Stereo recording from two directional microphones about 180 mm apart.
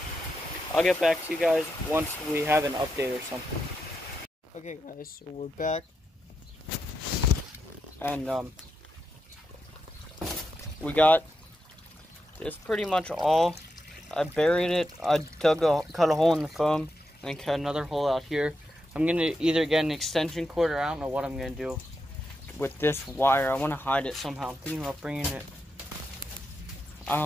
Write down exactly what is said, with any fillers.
I'll get back to you guys once we have an update or something. Okay guys, so we're back. And um, we got this pretty much all. I buried it, I dug a, cut a hole in the foam, and cut another hole out here. I'm gonna either get an extension cord, or I don't know what I'm gonna do with this wire. I wanna hide it somehow. I'm thinking about bringing it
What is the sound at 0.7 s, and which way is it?
Speech, centre (ahead or behind).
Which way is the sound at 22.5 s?
10° left (ahead or behind).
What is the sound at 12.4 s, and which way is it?
Speech, 5° left (ahead or behind).